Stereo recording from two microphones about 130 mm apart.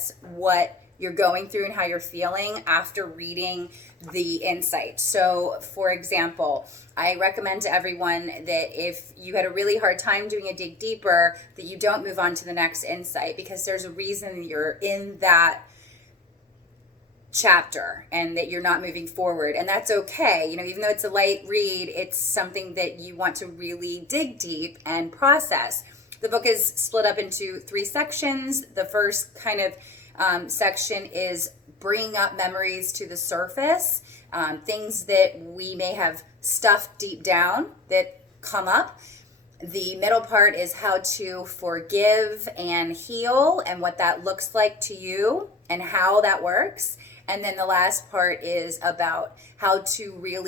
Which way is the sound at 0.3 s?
15° right (ahead or behind).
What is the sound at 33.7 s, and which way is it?
A woman's voice, 20° right (ahead or behind).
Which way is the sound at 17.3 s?
20° right (ahead or behind).